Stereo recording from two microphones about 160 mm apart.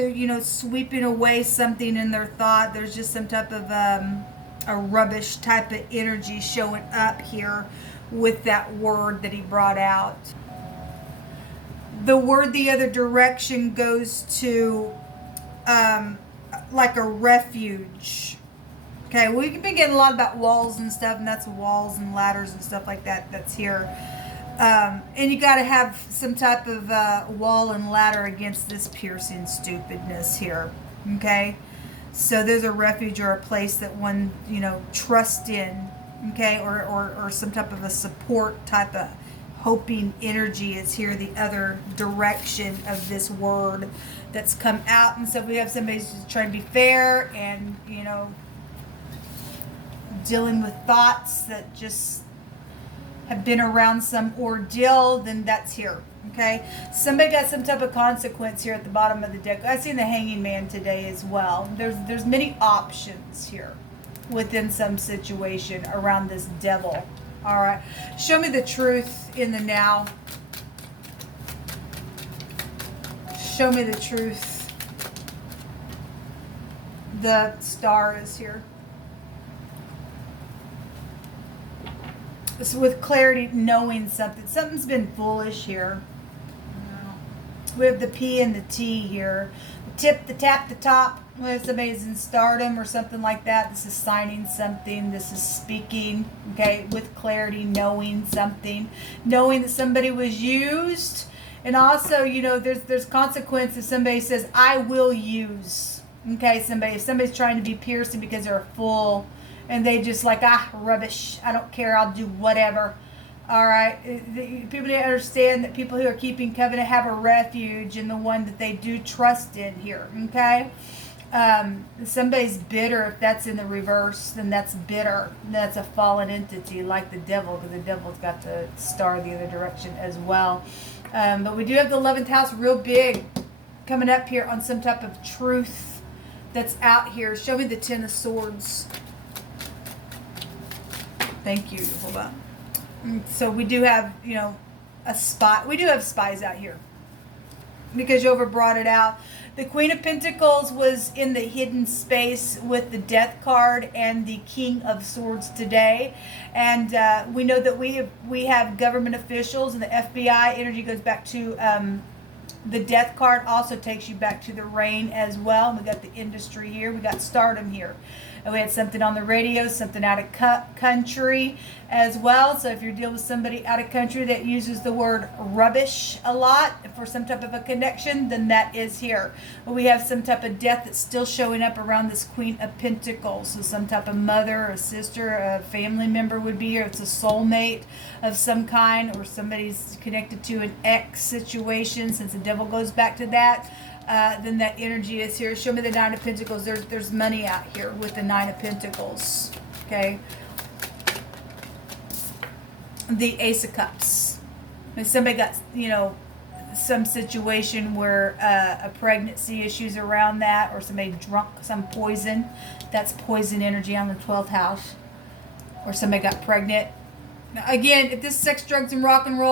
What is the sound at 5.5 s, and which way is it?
Speech, 65° left (ahead or behind).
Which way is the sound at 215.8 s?
55° left (ahead or behind).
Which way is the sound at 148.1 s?
60° left (ahead or behind).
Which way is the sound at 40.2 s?
65° left (ahead or behind).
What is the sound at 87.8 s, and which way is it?
A woman's voice, 50° left (ahead or behind).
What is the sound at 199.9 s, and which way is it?
A woman's voice, 60° left (ahead or behind).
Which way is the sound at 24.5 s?
60° left (ahead or behind).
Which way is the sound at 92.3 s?
45° left (ahead or behind).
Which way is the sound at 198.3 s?
60° left (ahead or behind).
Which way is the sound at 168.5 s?
45° left (ahead or behind).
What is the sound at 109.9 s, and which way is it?
A woman's voice, 50° left (ahead or behind).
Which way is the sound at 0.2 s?
60° left (ahead or behind).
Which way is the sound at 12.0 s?
50° left (ahead or behind).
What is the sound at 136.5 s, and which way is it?
A woman's voice, 60° left (ahead or behind).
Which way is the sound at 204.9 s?
55° left (ahead or behind).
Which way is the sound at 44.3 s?
65° left (ahead or behind).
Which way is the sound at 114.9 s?
45° left (ahead or behind).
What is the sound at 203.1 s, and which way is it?
A woman's voice, 60° left (ahead or behind).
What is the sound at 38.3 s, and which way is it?
A woman's voice, 35° left (ahead or behind).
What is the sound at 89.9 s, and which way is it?
A woman's voice, 45° left (ahead or behind).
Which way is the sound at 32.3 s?
65° left (ahead or behind).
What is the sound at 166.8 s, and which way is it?
Speech, 45° left (ahead or behind).